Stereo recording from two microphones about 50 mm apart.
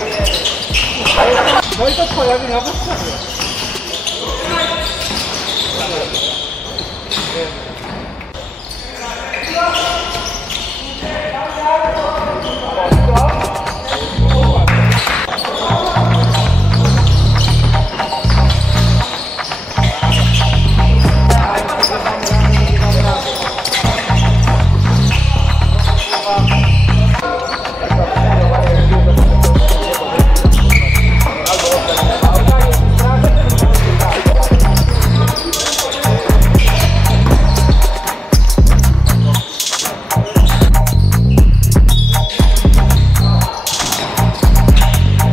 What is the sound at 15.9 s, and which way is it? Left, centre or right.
Music, centre.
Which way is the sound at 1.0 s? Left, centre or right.
Centre.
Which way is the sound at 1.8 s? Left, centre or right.
Centre.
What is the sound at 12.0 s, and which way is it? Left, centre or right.
Basketball bounce, left.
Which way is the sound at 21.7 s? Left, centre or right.
Centre.